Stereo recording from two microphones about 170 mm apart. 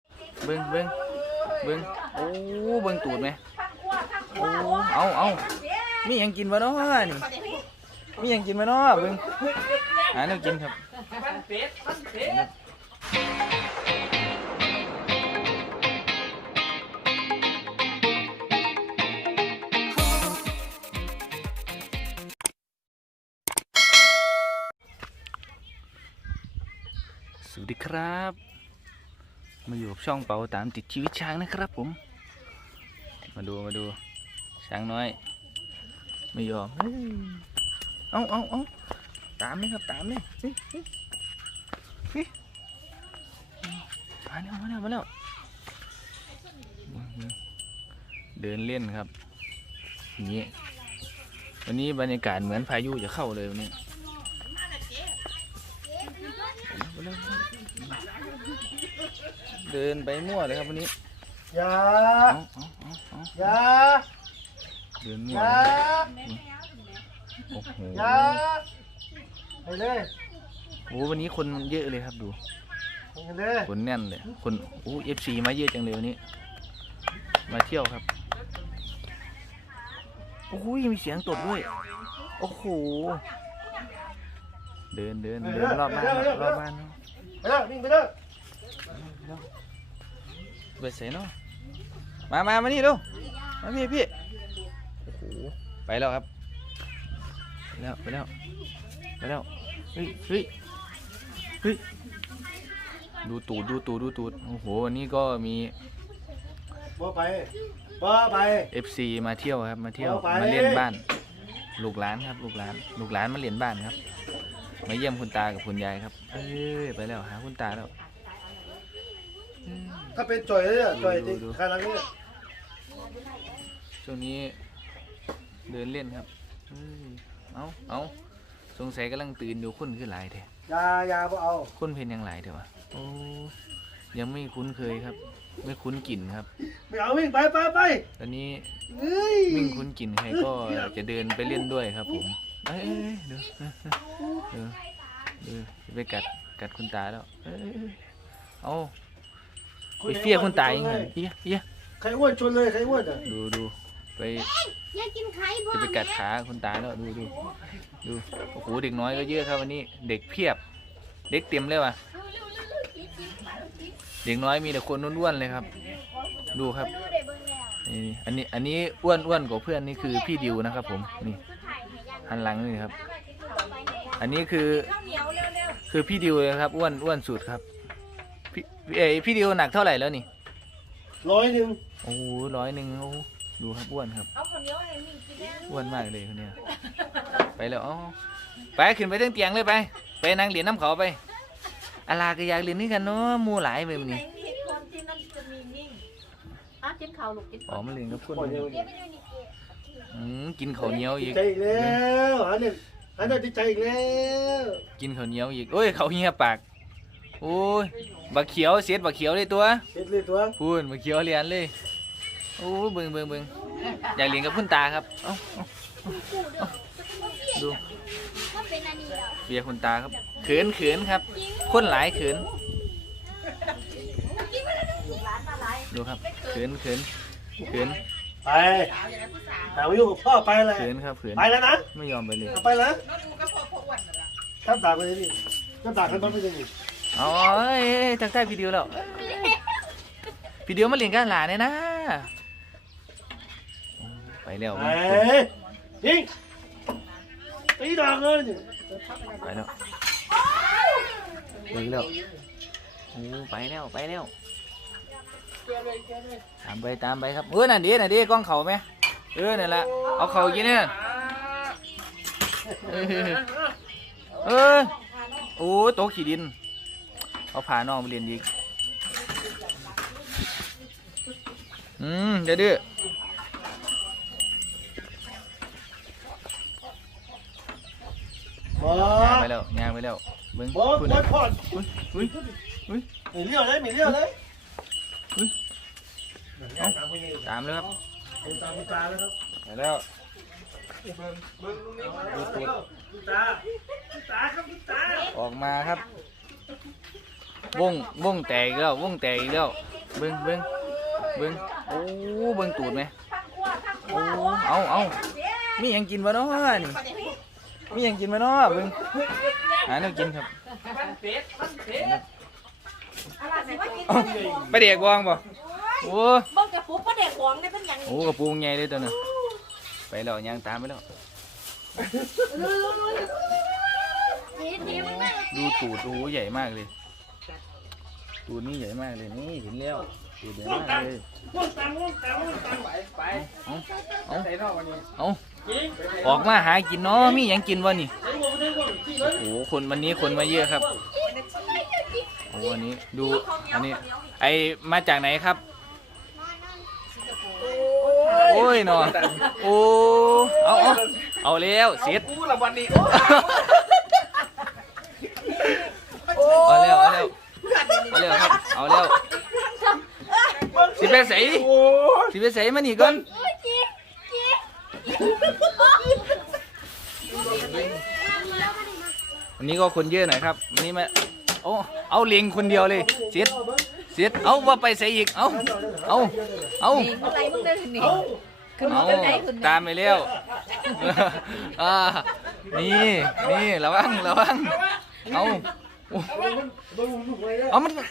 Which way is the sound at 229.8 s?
15° left (ahead or behind).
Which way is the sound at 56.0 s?
80° left.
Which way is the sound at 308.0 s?
15° left (ahead or behind).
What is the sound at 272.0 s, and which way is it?
Speech, centre (ahead or behind).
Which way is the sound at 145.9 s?
10° right (ahead or behind).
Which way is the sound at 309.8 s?
Centre (ahead or behind).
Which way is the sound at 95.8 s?
5° left (ahead or behind).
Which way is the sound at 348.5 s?
5° right (ahead or behind).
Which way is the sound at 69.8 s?
Centre (ahead or behind).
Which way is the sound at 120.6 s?
15° left (ahead or behind).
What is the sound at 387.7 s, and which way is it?
Speech, centre (ahead or behind).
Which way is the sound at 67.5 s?
5° left (ahead or behind).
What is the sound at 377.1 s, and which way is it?
Speech, 65° right (ahead or behind).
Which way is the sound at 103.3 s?
Centre (ahead or behind).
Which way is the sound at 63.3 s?
40° left (ahead or behind).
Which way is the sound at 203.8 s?
25° left (ahead or behind).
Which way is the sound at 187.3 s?
Centre (ahead or behind).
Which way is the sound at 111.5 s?
10° right (ahead or behind).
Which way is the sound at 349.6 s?
Centre (ahead or behind).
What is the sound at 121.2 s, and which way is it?
Speech, centre (ahead or behind).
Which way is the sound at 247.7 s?
10° left (ahead or behind).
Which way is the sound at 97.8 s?
Centre (ahead or behind).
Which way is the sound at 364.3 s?
75° left (ahead or behind).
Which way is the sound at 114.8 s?
Centre (ahead or behind).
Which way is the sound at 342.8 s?
5° right (ahead or behind).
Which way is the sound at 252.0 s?
65° right (ahead or behind).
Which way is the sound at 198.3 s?
25° left (ahead or behind).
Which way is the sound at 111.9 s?
Centre (ahead or behind).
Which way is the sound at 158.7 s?
5° right (ahead or behind).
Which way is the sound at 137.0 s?
5° left (ahead or behind).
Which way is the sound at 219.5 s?
5° right (ahead or behind).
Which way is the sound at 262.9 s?
Centre (ahead or behind).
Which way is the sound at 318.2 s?
10° left (ahead or behind).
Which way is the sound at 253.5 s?
5° left (ahead or behind).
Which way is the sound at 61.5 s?
50° left (ahead or behind).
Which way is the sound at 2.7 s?
5° left (ahead or behind).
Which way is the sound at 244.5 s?
5° left (ahead or behind).